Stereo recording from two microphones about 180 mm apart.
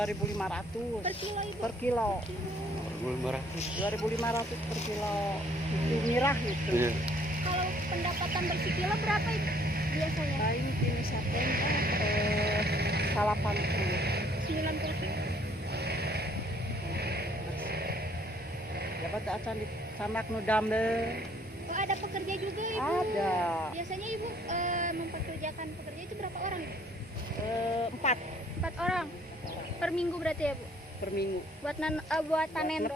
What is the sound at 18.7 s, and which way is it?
Vehicle, 60° right (ahead or behind).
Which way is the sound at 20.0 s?
5° left (ahead or behind).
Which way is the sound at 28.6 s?
5° right (ahead or behind).